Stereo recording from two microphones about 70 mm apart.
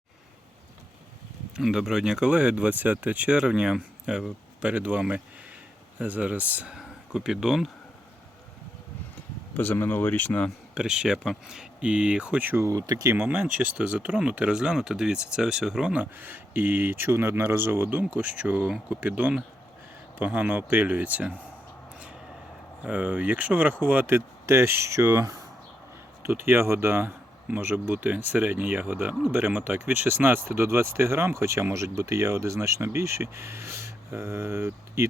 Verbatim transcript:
Доброго дня, колеги, двадцяте червня, перед вами зараз Купідон, позаминулорічна прищепа. І хочу такий момент чисто затронути, розглянути. Дивіться, це ось грона, і чув неодноразово думку, що Купідон погано опилюється. Якщо врахувати те, що тут ягода може бути, середня ягода, ну беремо так, від шістнадцяти до двадцяти грам, хоча можуть бути ягоди значно більші. І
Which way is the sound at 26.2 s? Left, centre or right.
Right.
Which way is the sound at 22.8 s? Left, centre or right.
Right.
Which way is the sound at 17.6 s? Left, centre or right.
Right.